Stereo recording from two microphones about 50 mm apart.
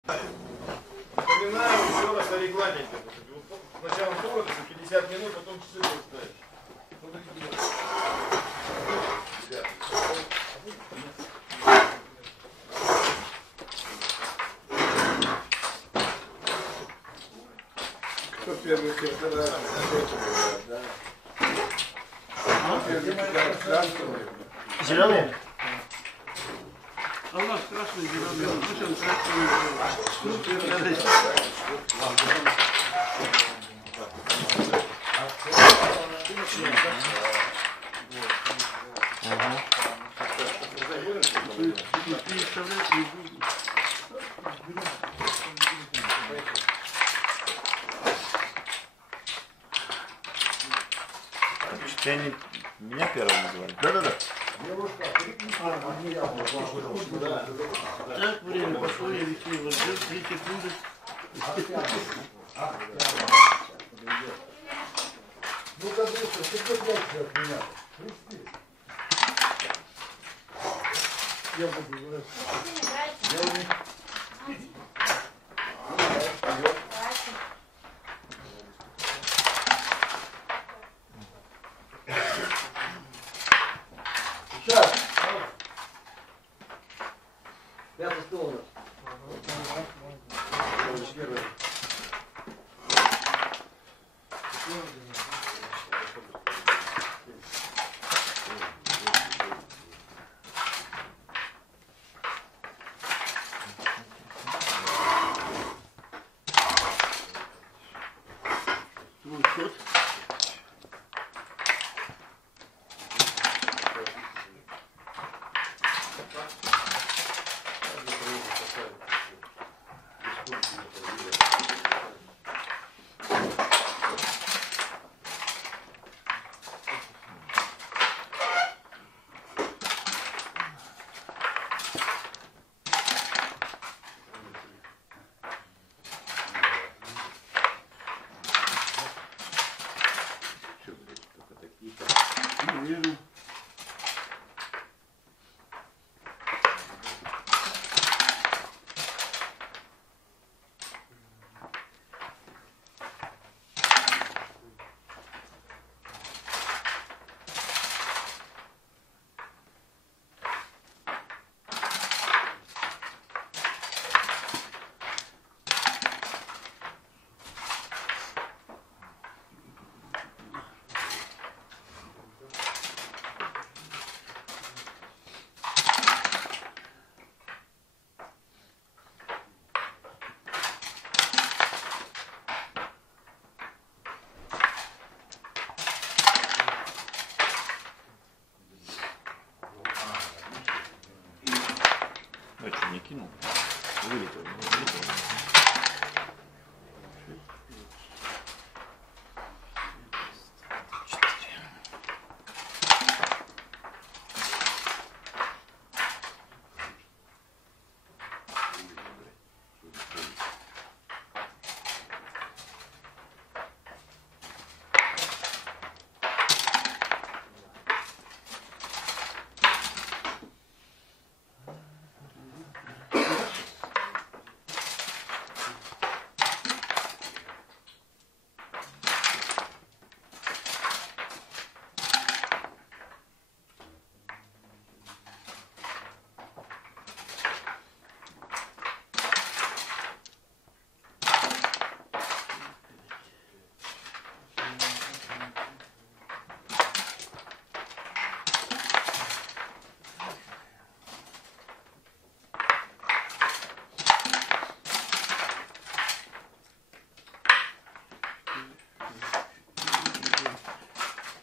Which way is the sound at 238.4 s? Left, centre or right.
Centre.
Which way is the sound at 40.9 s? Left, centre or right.
Centre.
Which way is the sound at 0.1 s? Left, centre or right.
Centre.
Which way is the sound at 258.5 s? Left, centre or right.
Centre.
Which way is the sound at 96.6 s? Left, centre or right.
Centre.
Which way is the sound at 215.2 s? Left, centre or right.
Centre.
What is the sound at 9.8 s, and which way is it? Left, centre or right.
Bathtub, centre.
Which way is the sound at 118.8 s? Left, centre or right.
Centre.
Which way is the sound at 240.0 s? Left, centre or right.
Centre.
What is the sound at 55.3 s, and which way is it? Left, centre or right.
Speech, left.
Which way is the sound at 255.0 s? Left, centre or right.
Centre.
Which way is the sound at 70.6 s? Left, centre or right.
Centre.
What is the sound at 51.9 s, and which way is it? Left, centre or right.
Speech, centre.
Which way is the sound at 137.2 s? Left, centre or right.
Left.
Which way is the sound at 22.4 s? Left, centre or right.
Centre.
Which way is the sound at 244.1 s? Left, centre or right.
Centre.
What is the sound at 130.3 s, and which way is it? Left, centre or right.
Coin, centre.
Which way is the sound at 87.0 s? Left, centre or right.
Centre.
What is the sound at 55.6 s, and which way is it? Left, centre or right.
Speech, centre.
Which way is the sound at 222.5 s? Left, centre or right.
Centre.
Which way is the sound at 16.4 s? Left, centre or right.
Centre.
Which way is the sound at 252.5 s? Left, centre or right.
Left.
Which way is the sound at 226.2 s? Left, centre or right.
Centre.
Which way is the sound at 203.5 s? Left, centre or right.
Centre.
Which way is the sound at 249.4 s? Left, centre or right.
Centre.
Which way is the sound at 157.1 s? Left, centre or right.
Centre.